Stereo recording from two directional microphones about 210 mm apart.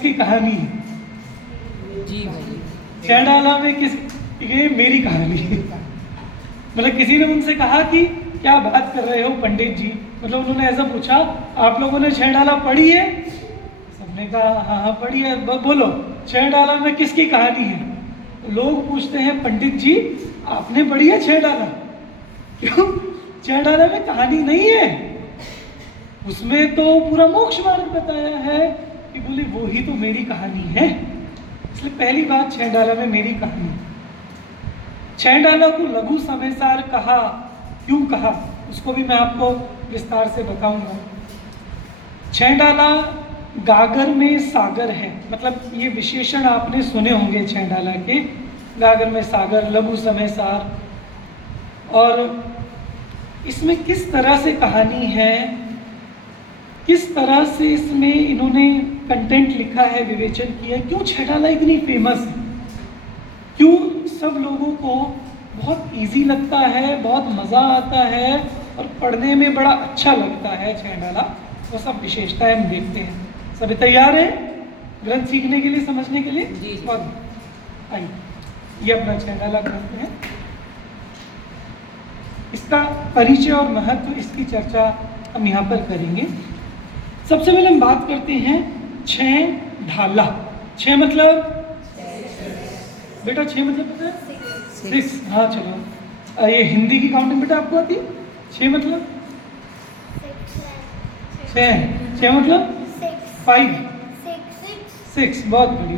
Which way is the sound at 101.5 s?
15° left (ahead or behind).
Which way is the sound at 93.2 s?
20° left (ahead or behind).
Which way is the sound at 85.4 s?
20° left (ahead or behind).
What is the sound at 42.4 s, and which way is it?
A woman's voice, 15° left (ahead or behind).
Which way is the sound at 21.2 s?
15° left (ahead or behind).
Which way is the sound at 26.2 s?
15° left (ahead or behind).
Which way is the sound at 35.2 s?
15° left (ahead or behind).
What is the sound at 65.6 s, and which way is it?
A woman's voice, 15° left (ahead or behind).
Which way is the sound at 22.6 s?
15° left (ahead or behind).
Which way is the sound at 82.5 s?
15° left (ahead or behind).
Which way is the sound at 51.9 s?
20° left (ahead or behind).